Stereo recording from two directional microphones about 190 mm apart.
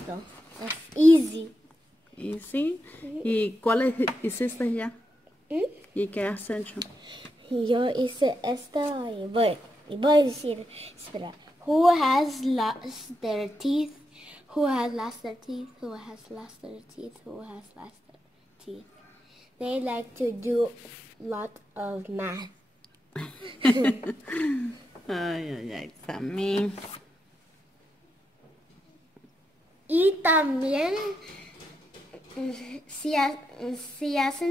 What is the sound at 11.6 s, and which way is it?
A woman's voice, centre (ahead or behind).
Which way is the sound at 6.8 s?
25° right (ahead or behind).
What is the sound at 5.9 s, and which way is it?
Speech, 10° left (ahead or behind).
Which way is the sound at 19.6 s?
5° right (ahead or behind).